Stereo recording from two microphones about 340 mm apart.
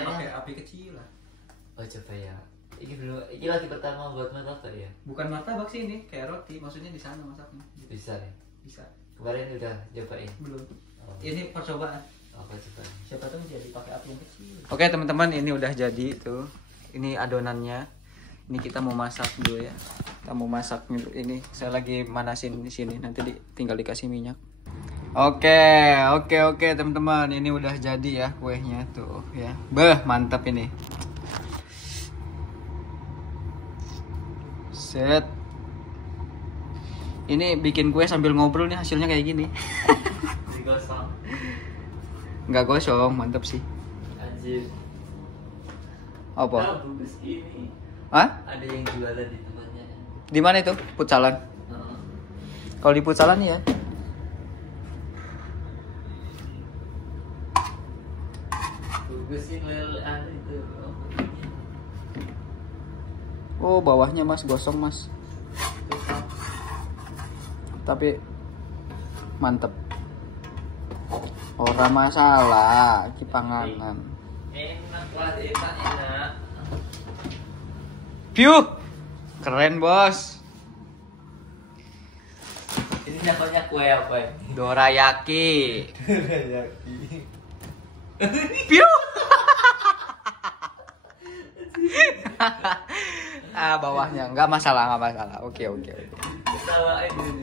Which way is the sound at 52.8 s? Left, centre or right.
Centre.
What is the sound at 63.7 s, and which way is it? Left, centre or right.
Speech, centre.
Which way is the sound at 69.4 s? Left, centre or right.
Centre.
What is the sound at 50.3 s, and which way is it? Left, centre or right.
A man's voice, centre.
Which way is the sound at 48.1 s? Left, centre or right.
Centre.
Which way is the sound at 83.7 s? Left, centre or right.
Centre.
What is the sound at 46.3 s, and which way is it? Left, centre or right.
A man's voice, centre.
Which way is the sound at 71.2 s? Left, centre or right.
Centre.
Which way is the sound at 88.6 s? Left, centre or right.
Centre.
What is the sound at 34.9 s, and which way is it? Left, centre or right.
Speech, centre.